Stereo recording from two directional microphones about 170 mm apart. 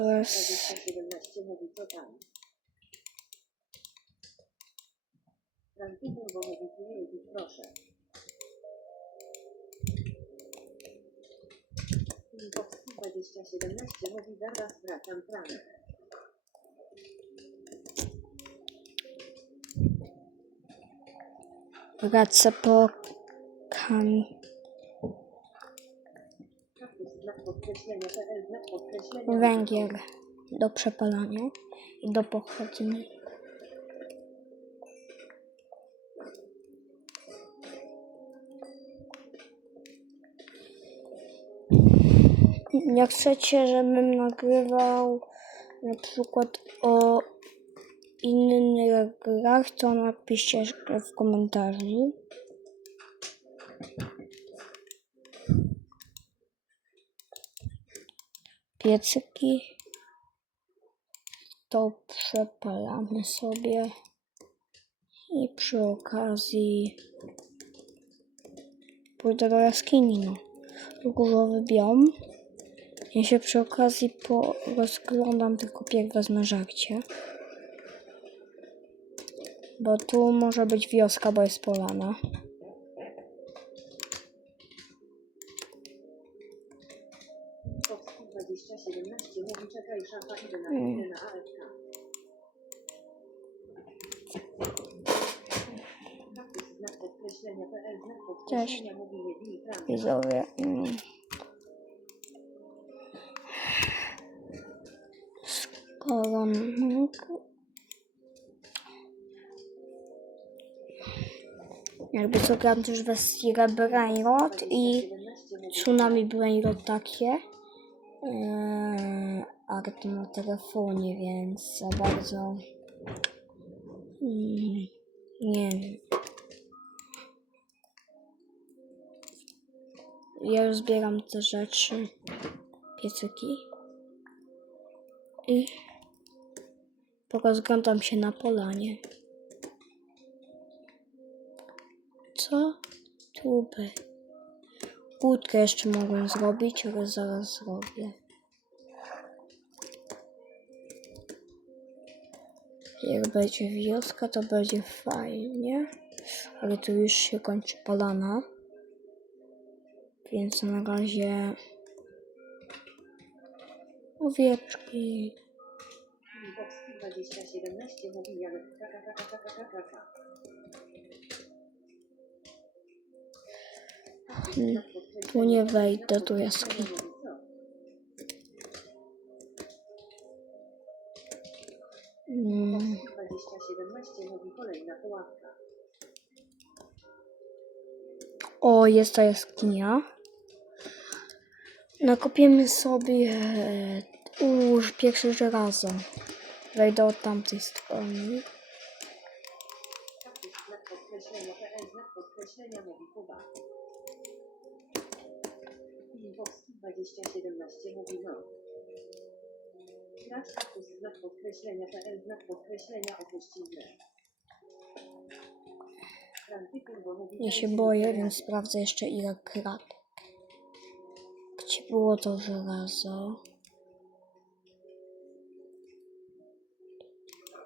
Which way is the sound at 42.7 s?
20° right (ahead or behind).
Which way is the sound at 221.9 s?
20° right (ahead or behind).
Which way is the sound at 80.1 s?
25° right (ahead or behind).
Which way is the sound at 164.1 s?
25° right (ahead or behind).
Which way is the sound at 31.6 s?
10° right (ahead or behind).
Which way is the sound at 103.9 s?
15° left (ahead or behind).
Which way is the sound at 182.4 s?
20° right (ahead or behind).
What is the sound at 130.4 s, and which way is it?
Speech, 35° right (ahead or behind).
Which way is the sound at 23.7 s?
45° right (ahead or behind).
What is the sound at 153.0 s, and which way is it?
Speech, 25° right (ahead or behind).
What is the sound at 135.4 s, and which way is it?
A child's voice, 45° right (ahead or behind).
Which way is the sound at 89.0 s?
60° left (ahead or behind).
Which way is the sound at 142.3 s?
35° right (ahead or behind).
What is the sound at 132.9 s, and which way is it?
Speech, 30° right (ahead or behind).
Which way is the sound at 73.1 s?
35° right (ahead or behind).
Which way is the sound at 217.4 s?
30° right (ahead or behind).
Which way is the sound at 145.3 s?
30° right (ahead or behind).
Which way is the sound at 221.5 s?
30° right (ahead or behind).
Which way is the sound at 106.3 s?
Centre (ahead or behind).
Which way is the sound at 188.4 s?
20° right (ahead or behind).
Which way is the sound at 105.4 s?
Centre (ahead or behind).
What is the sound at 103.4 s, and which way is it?
Music, 10° left (ahead or behind).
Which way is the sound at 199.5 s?
70° left (ahead or behind).